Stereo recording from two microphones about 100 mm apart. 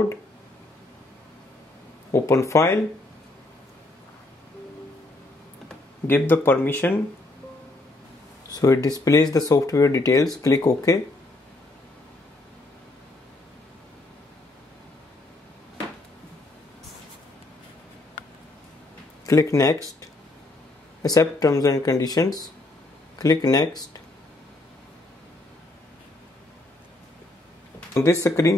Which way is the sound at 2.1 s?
30° left (ahead or behind).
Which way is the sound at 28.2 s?
30° left (ahead or behind).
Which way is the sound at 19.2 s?
30° left (ahead or behind).